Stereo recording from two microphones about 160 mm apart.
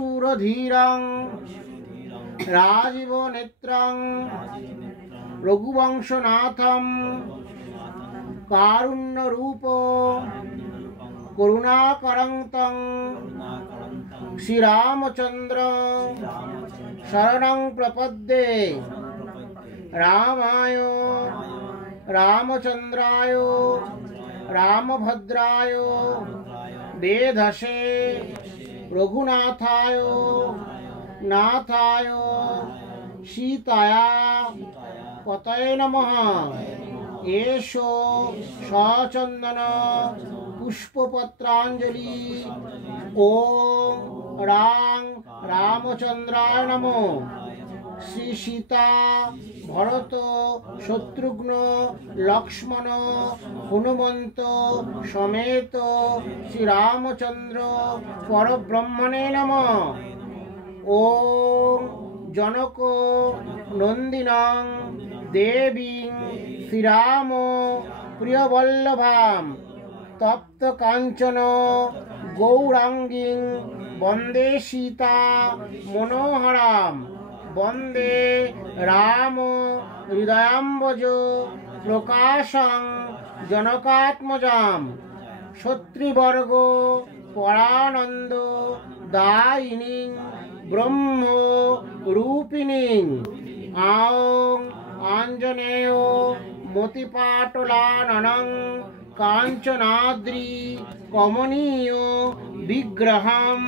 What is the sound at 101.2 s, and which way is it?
Speech, 85° left.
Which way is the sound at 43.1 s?
70° left (ahead or behind).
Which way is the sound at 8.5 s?
65° left (ahead or behind).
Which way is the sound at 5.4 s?
70° left (ahead or behind).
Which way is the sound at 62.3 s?
65° left (ahead or behind).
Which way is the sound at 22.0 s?
70° left (ahead or behind).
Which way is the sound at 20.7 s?
70° left (ahead or behind).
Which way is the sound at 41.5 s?
70° left (ahead or behind).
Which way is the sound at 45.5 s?
70° left (ahead or behind).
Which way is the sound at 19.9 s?
70° left (ahead or behind).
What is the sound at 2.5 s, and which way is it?
Speech, 65° left (ahead or behind).